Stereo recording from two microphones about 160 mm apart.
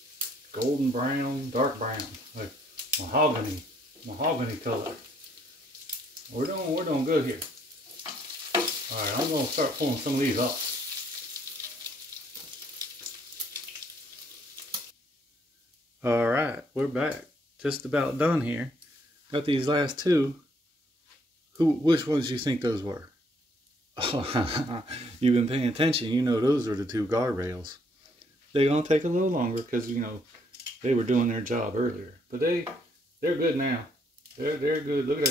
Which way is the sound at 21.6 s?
30° right (ahead or behind).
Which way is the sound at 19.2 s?
35° right (ahead or behind).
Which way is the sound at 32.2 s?
65° right (ahead or behind).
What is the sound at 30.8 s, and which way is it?
Speech, 45° right (ahead or behind).